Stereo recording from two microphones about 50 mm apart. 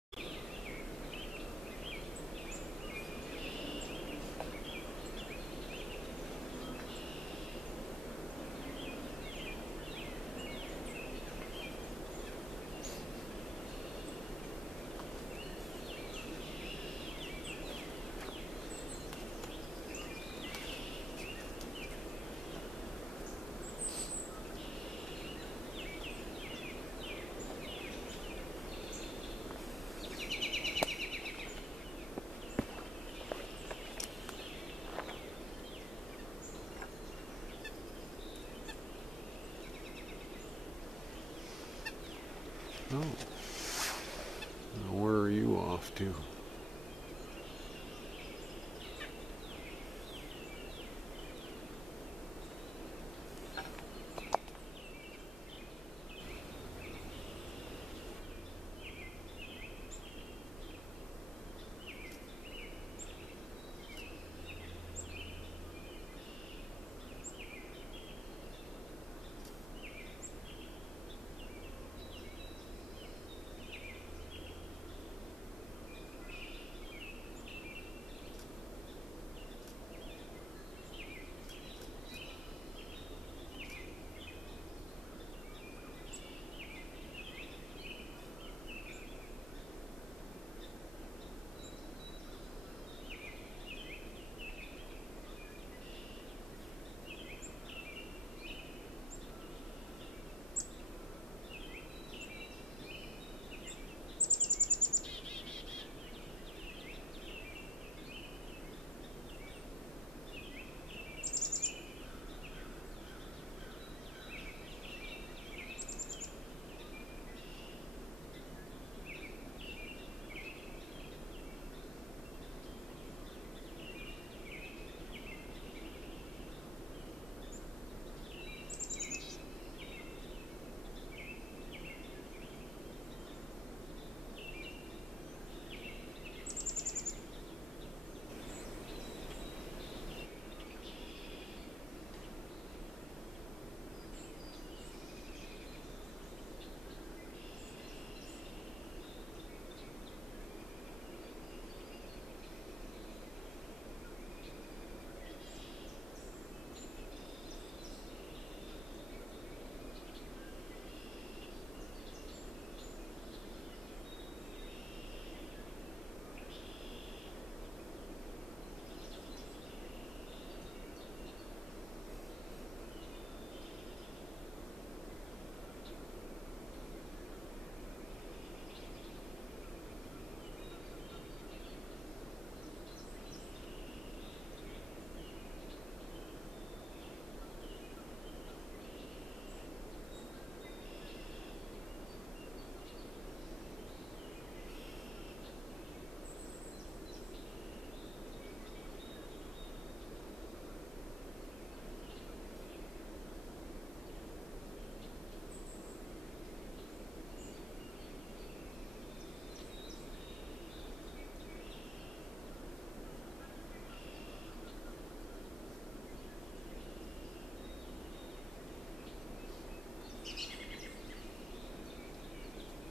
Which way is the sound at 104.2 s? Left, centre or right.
Centre.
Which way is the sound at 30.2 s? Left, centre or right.
Centre.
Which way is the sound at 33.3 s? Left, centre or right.
Centre.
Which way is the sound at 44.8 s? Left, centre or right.
Centre.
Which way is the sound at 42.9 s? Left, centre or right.
Centre.